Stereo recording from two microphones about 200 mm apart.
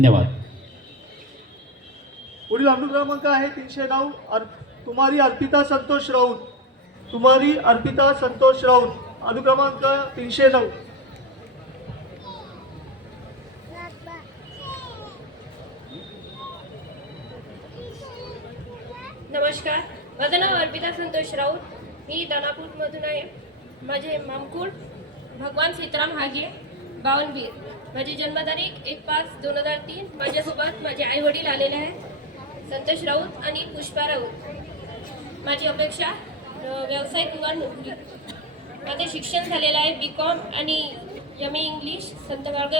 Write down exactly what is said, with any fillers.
धन्यवाद. पुढील अनुक्रमांक आहे तीनशे नऊ. तुम्हारी अर्पिता संतोष राऊत. तुम्हारी अर्पिता संतोष राऊत अनुक्रमांक तीनशे नऊ. नमस्कार, माझं नाव अर्पिता संतोष राऊत. मी दानापूरमधून आहे. माझे मामकुळ भगवान सीताराम हागे बावनबीर. माझी जन्मतारीख एक पाच दोन हजार तीन. माझ्यासोबत माझे आई वडील आलेले आहेत, संतोष राऊत आणि पुष्पा राऊत. माझी अपेक्षा व्यवसाय किंवा नोकरी. माझे शिक्षण झालेलं आहे बी कॉम आणि M A English Sant Gadge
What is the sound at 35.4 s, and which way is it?
A woman's voice, 65° right (ahead or behind).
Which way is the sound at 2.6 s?
50° right (ahead or behind).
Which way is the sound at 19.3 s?
45° right (ahead or behind).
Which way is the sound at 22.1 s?
45° right (ahead or behind).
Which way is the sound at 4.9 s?
55° right (ahead or behind).